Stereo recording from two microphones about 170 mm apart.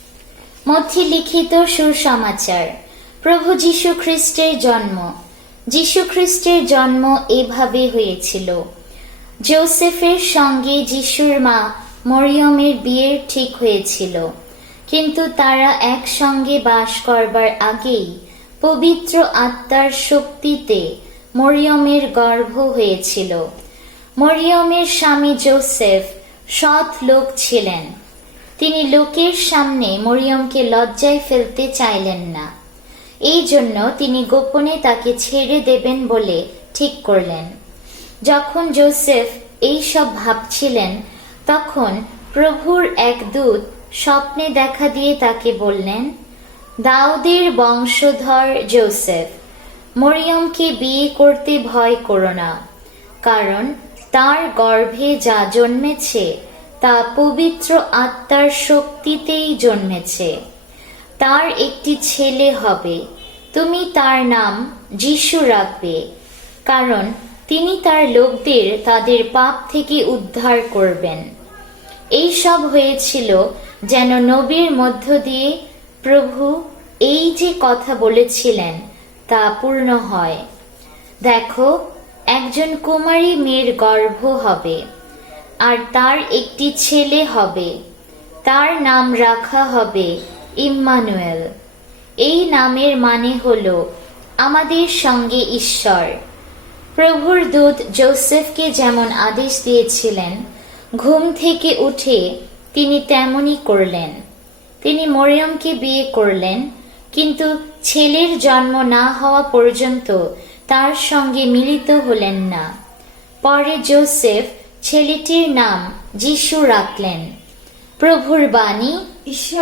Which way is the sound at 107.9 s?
45° right (ahead or behind).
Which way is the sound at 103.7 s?
40° right (ahead or behind).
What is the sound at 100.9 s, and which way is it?
A woman's voice, 35° right (ahead or behind).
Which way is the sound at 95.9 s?
35° right (ahead or behind).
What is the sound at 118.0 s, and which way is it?
A woman's voice, 35° right (ahead or behind).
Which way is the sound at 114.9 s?
45° right (ahead or behind).